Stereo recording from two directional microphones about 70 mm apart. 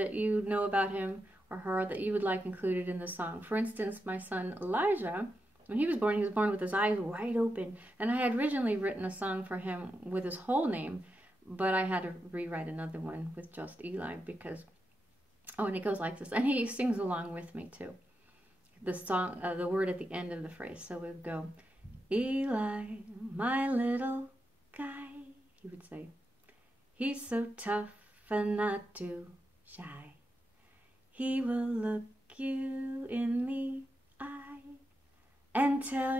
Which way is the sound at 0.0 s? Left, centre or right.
Right.